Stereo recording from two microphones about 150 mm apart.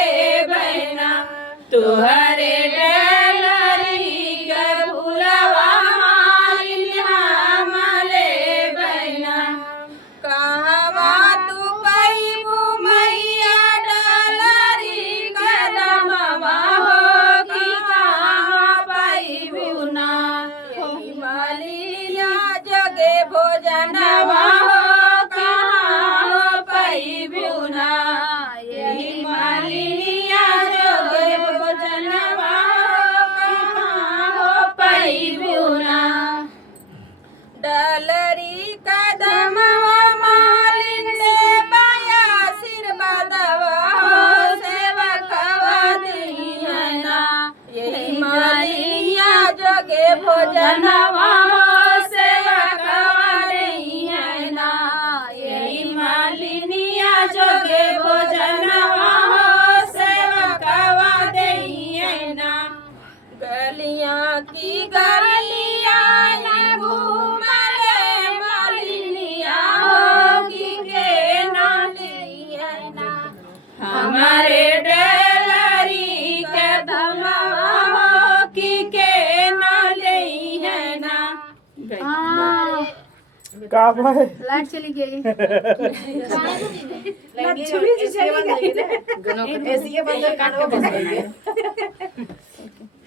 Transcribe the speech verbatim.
बहना तुहरे डलरी के फुलवा मालिन हमले बहना कहवा तू कईबू मैया डलरी कदमवा हो कि कहाँ पैबू ना मालिया जगे भोजनवा हो कहाँ पैबू ना यही मालिया जगे भोजनवा कहाँ पैबू ना डलरी कदमवा मालिन से बाया आशीर्वादवा हो सेवकवा दिहना यही मालिया जगे भोजनवा हो सेवकवा दिहना यही मालिनिया जगे भोजनवा हो सेवकवा दिहना गलियां की गलियां न घूमले मालिनिया होगी के ना लिहना हमारे डलरी के भलवा हो कि के ना लिहना का भाई लाइट चली गई लक्ष्मी जी चली गई ऐसी ये बंद कान में बस गई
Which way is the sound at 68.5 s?
15° right (ahead or behind).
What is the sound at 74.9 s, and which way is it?
Singing, 55° left (ahead or behind).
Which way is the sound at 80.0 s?
50° left (ahead or behind).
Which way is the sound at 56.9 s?
55° left (ahead or behind).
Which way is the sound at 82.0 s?
15° left (ahead or behind).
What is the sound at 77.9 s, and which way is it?
Female singing, 55° left (ahead or behind).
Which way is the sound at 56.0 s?
55° left (ahead or behind).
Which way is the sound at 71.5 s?
55° left (ahead or behind).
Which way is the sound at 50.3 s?
15° right (ahead or behind).